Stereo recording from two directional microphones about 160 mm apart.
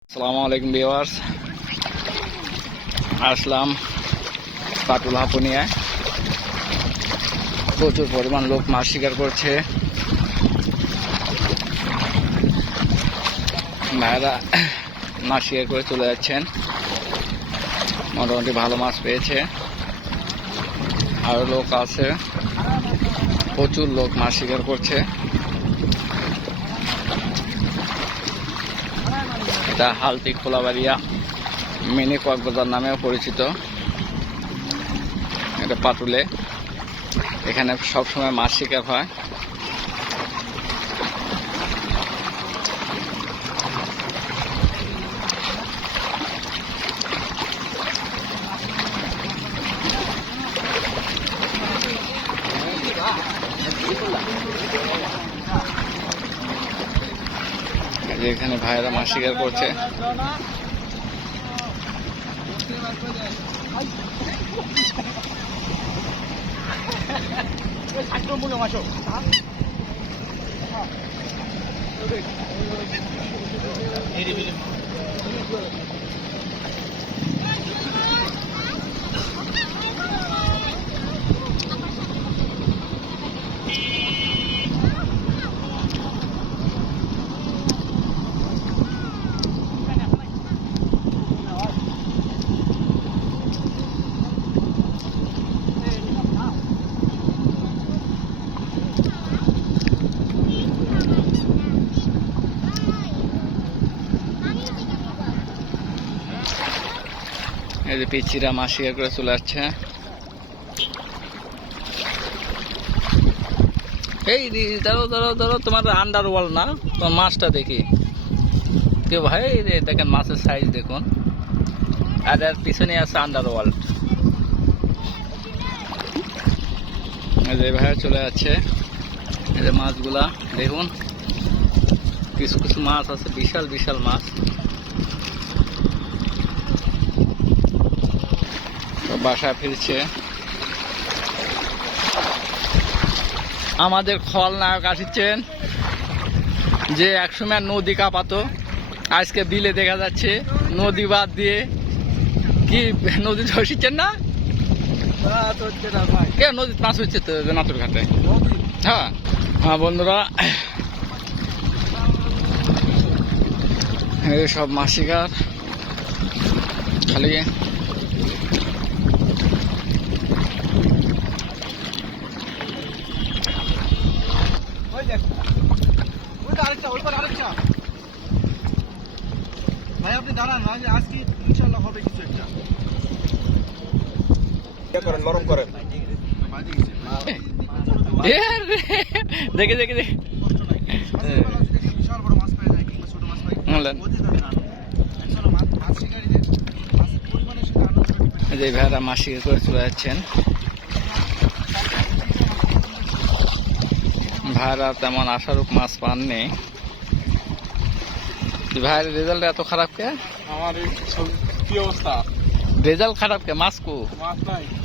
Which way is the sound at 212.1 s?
Centre (ahead or behind).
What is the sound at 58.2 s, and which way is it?
Speech, centre (ahead or behind).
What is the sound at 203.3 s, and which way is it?
Boat, 35° left (ahead or behind).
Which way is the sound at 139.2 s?
Centre (ahead or behind).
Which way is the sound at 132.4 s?
10° left (ahead or behind).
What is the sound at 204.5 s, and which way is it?
Speech, 5° right (ahead or behind).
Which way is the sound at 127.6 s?
5° left (ahead or behind).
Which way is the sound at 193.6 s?
Centre (ahead or behind).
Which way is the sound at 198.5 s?
5° left (ahead or behind).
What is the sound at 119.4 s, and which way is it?
Speech, 15° left (ahead or behind).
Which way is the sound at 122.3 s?
5° left (ahead or behind).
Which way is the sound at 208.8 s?
Centre (ahead or behind).